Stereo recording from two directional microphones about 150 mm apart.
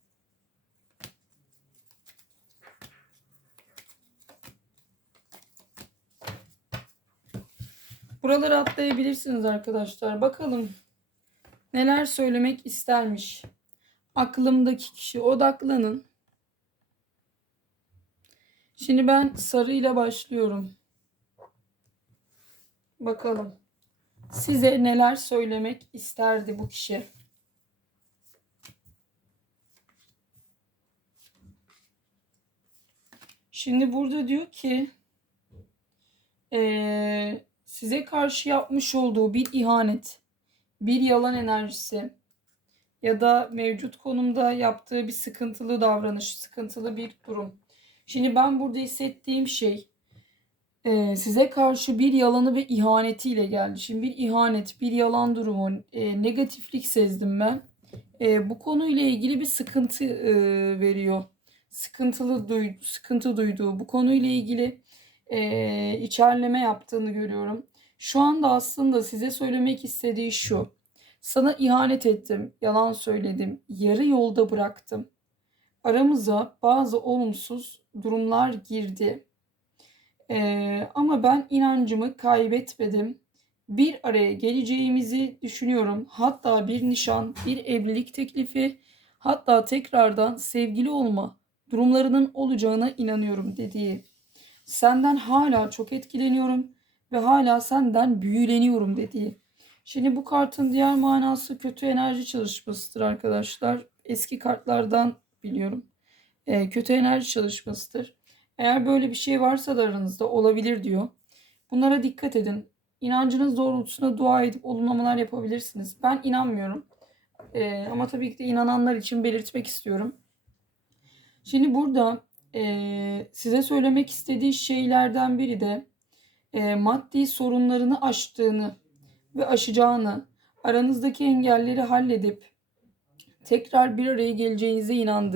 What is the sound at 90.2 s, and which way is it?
Speech, 40° right (ahead or behind).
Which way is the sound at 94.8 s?
35° right (ahead or behind).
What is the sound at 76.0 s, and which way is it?
Speech, 35° right (ahead or behind).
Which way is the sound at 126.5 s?
30° right (ahead or behind).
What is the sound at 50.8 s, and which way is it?
A woman's voice, 25° right (ahead or behind).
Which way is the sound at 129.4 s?
30° right (ahead or behind).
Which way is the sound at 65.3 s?
30° right (ahead or behind).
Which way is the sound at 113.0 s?
30° right (ahead or behind).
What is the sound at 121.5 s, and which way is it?
A woman's voice, 30° right (ahead or behind).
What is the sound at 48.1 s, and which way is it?
Speech, 40° right (ahead or behind).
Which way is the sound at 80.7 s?
30° right (ahead or behind).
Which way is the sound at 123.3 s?
25° right (ahead or behind).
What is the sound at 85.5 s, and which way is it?
Speech, 30° right (ahead or behind).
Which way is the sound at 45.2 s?
50° right (ahead or behind).